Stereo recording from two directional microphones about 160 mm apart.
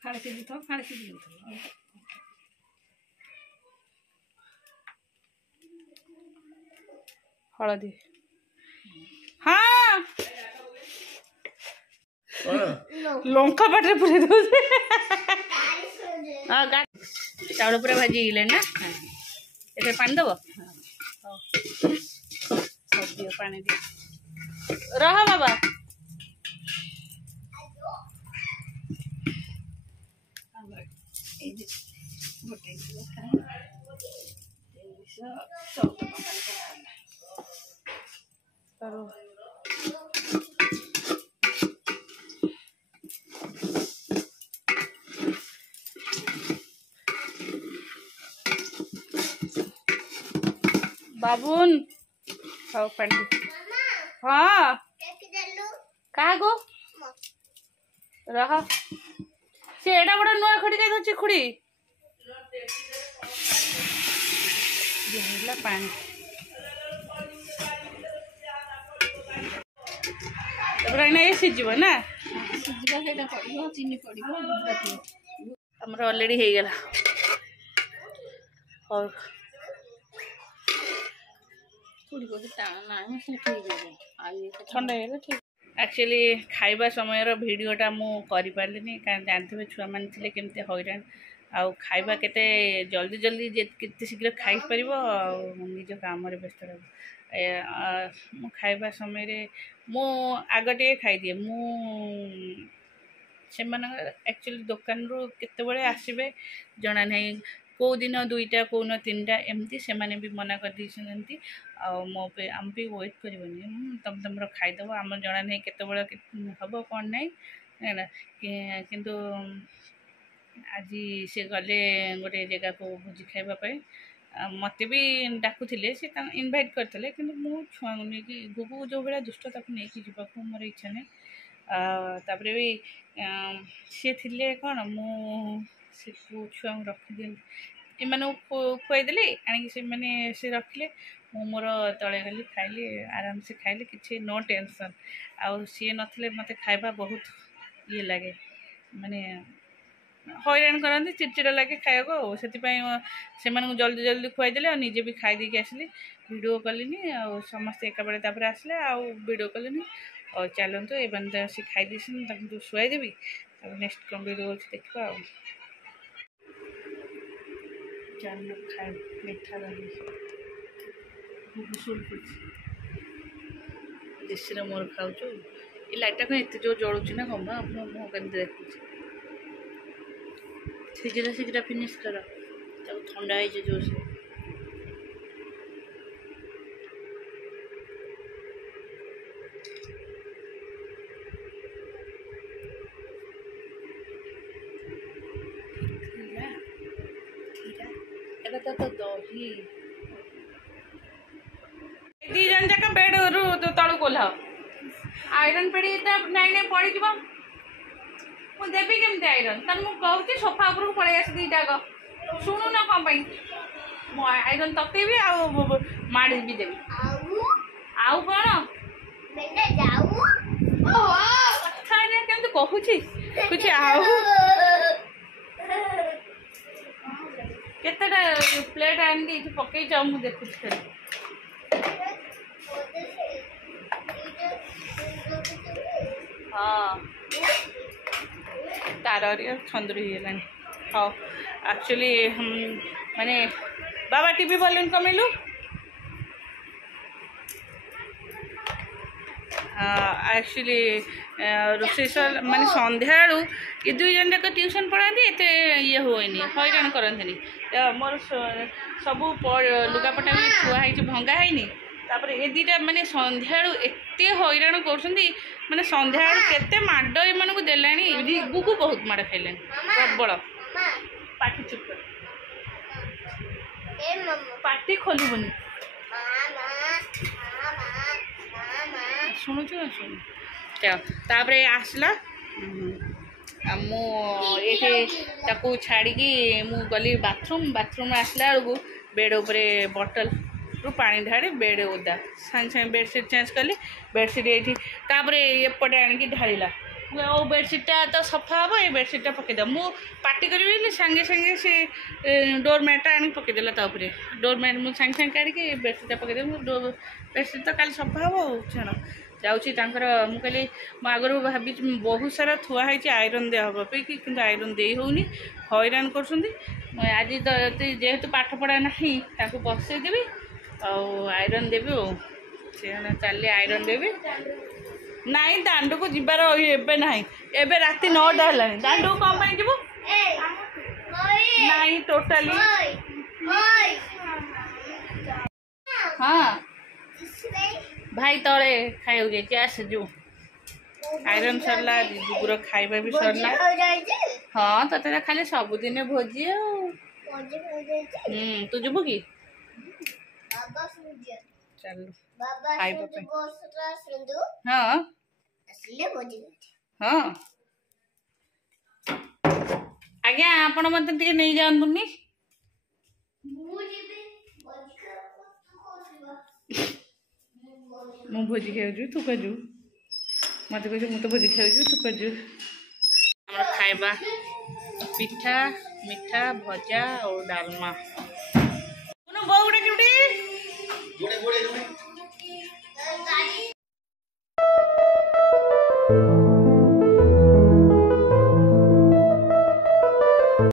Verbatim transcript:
फाड़ के दी तो फाड़ के दी तो हळदी हाँ लंका पाटे पूरे दो हाँ गा चावल पूरा भाजी ले ना ये पानी दबो सब दियो पानी दियो रहा बाबा गोटे बाबून खाओ पानी हाँ कहा गो रहा से एडा बड़ा नुआ खड़ी का धरची खुड़ी दिहला पानी तबरा ना ये सिजिबो ना सिजिबा हेडा पड़ियो चीनी पड़ियो गुजराती हमर ऑलरेडी हे गेला और थोड़ी को टाण ना से ठीक है आई ठंडा है ठीक एक्चुअली खाइबा समय रो वीडियोटा मु करि पारलिनी कारण जानथिबे छुआ मान थिले केमते होइरान आउ खाइबा केते जल्दी जल्दी जे केते शीघ्र खाइ परिबो निज काम रे व्यस्त रहबो मु खाइबा समय रे मु आगटे खाइ दिए मु से मन एक्चुअली दुकान रो केते बळे आसीबे जणा नै को दिन दुईटा को न तीनटा एमती से माने भी मना कर दी आ मो पे आम भी वेट करबनी तुम तुमरो खाई दबो आम जना नहीं केते बड़ा हबो कोन नहीं है किंतु आज से गले गोटे जगह को भोजी खाइबा पे मते भी डाकुथिले से इनवाइट करथले किंतु मु छुआ ने कि गुगु जो बेला दुष्ट ताको नहीं कि जीवा को मोर इच्छा नहीं तापरे भी से थिले कोन मु से छुआ रखी दे एमान खुआई देली आनी से माने से रखले मु मोर तले गली खाइली आराम से खाइली किछि नो टेंशन आ सी नथले मते खाइबा बहुत ये लगे माने हैरान करते चिड़चिड़ा लगे खाइबा से से जल्दी जल्दी खुआई देले निजे भी खाई देके आसली वीडियो कलिनी आ समस्त एका बेले तापर आसले आ वीडियो कलिनी और चलतु एवं सी खाई दी शुआई देवी नेक्स्ट कौन वीडियो देखा जान खाए मीठा लगे देशी मोर खाऊ ये लाइटा कहीं एत जो जलुची ना कम मुँह कमी देखुच शीघ्र शीघ्र फिनिश कर ठंडा है जोर से तो दही दी जन जाक बेड रु तलू कोल्हा आयरन पेड़ी नाई नाई पड़ जा मुझे देवी केमती आयरन तर मुझे कहूँ सोफा उपरको पलि आस दीटाक शुणु ना कौन मो आयरन ततेबी माड़ी भी देवी आउ कौन केमती कहूची कुछ आउ केतेटा प्लेट आनी पकई जाओ मुझे देखुची हाँ तार छंदुरी हाँ एक्चुअली माने बाबा टीवी वॉल्यूम कमेलु एक्चुअली रोसे माने संध्या ये दुई जन जाक ट्यूशन पढ़ाती एत ये हुए हैरान करते मोर सब लुगापटा भी छुआ भंगा है तापर ए दीटा माने संध्या एत हैरान कर माने संध्या केते माड एमानकु देलानी बुकु बहुत माड़ खाइलानी प्रबल पाटी चुप कर पाटी खोलबनी शुणु शुणु तापर आसला मु ये छाड़ी मु गली बाथरूम बाथरूम आसला बेलू बेड उपरे बटल रु पानी ढाड़ी बेड ओदा सागे सागे बेडसीट चेंज कली बेडसीट ये एपटे आणिकी ढाला ओ बेडसीटा तो सफा हम ये बेडसीटा पकईद मु पार्टी करी सागे सागे से डोरमेटा आनी पकईदेला तापर डोरमेट मुझे सागे सागे काढ़ी बेडसीटा पकईदे बेडसीट तो कल सफा हम छाण जाऊँगी मुझे आगुरी भावी बहुत सारा थुआई आयरन दे हम कि आयरन दे होनी हैरान कर आज जेहेतु पाठ पढ़ा ना बसईदेवी आयरन देवी चल आयरन देवी नाई दांड को जीवार एबे ना एबे राति नौटा है दांड को कौन पाई जीवु नाई टोटाली हाँ भाई तले खाऊ जाइए आस जो आयरन सरला जुगुर खाइबा भी सरला हाँ तो खाली सबुदिन भोजी हम्म तू जीवु कि चलो हाँ हाँ आज्ञा आपण मत नहीं जातुनि मु भोजी खाऊ तू कजु मत कह मुझे भोजी खाऊ तू कजु खाइबा पिठा मिठा भजा और डालमा बो गुड़े जुड़ी जुड़े जुड़े जुड़े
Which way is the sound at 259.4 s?
15° right (ahead or behind).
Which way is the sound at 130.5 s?
5° left (ahead or behind).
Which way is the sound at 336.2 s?
15° left (ahead or behind).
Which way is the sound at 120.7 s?
Centre (ahead or behind).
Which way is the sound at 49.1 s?
5° left (ahead or behind).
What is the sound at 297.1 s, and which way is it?
Speech, 20° right (ahead or behind).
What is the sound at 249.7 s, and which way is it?
Speech, centre (ahead or behind).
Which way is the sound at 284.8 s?
55° left (ahead or behind).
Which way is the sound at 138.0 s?
5° right (ahead or behind).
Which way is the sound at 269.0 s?
10° right (ahead or behind).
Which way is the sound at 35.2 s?
15° right (ahead or behind).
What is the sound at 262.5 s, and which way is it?
A woman's voice, centre (ahead or behind).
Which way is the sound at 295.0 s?
5° right (ahead or behind).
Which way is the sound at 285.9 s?
Centre (ahead or behind).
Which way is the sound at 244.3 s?
15° left (ahead or behind).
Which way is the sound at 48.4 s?
Centre (ahead or behind).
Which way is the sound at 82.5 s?
90° right.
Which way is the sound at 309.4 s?
10° right (ahead or behind).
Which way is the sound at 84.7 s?
Centre (ahead or behind).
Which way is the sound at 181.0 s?
5° right (ahead or behind).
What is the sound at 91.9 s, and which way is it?
Speech, centre (ahead or behind).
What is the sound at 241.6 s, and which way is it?
A woman's voice, centre (ahead or behind).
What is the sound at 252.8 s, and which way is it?
A woman's voice, centre (ahead or behind).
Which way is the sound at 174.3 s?
Centre (ahead or behind).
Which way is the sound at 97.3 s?
5° right (ahead or behind).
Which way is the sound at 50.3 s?
10° right (ahead or behind).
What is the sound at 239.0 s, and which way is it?
Speech, centre (ahead or behind).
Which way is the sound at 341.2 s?
Centre (ahead or behind).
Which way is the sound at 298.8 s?
5° right (ahead or behind).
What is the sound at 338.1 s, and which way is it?
Speech, 5° left (ahead or behind).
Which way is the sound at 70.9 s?
10° left (ahead or behind).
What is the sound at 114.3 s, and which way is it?
Speech, centre (ahead or behind).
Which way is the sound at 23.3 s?
5° left (ahead or behind).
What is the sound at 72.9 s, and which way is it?
Speech, 50° right (ahead or behind).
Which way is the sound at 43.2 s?
5° right (ahead or behind).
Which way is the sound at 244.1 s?
5° left (ahead or behind).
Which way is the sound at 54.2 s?
5° right (ahead or behind).